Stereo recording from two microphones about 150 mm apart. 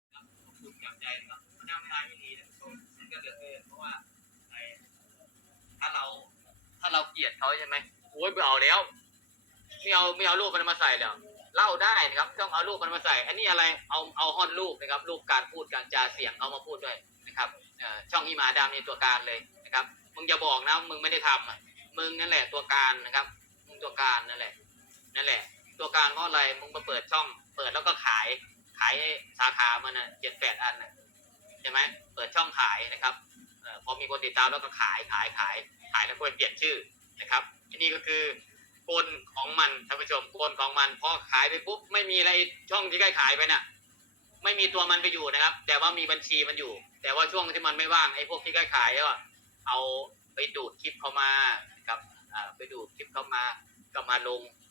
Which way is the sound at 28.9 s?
45° right (ahead or behind).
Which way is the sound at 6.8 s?
40° left (ahead or behind).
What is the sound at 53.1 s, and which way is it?
Speech, 45° right (ahead or behind).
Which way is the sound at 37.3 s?
50° right (ahead or behind).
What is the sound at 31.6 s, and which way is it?
A man's voice, 50° right (ahead or behind).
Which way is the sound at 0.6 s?
90° left.